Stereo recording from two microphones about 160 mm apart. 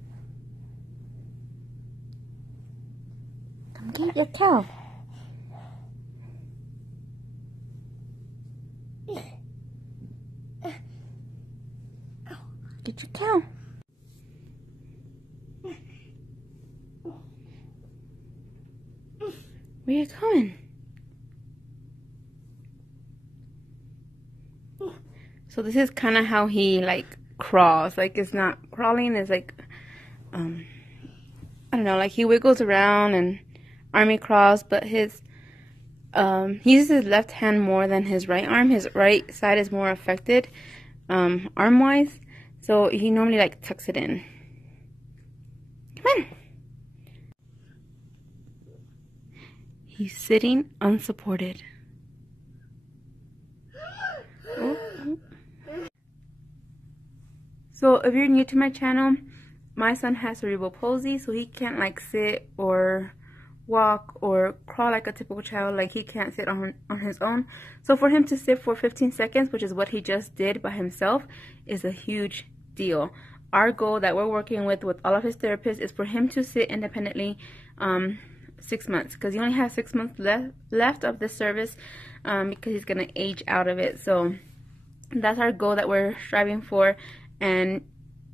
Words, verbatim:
Come get your cow. Get your cow. Where you going? So this is kind of how he like crawls. Like it's not crawling. It's like um, I don't know. Like he wiggles around and army crawls, but his um, he uses his left hand more than his right arm. His right side is more affected um, arm wise. So he normally like tucks it in. Come on. He's sitting unsupported. Oh, oh. So if you're new to my channel, my son has cerebral palsy, so he can't like sit or walk or crawl like a typical child. Like he can't sit on on his own. So for him to sit for fifteen seconds, which is what he just did by himself, is a huge deal. Our goal that we're working with with all of his therapists is for him to sit independently um six months, because he only has six months left left of this service, um because he's gonna age out of it. So that's our goal that we're striving for, and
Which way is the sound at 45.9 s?
5° left (ahead or behind).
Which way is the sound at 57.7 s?
10° left (ahead or behind).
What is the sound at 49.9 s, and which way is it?
A woman's voice, 5° left (ahead or behind).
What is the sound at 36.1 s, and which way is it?
A woman's voice, 5° right (ahead or behind).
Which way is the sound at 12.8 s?
25° right (ahead or behind).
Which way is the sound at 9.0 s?
Centre (ahead or behind).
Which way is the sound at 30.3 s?
15° left (ahead or behind).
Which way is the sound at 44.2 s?
5° left (ahead or behind).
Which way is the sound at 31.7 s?
Centre (ahead or behind).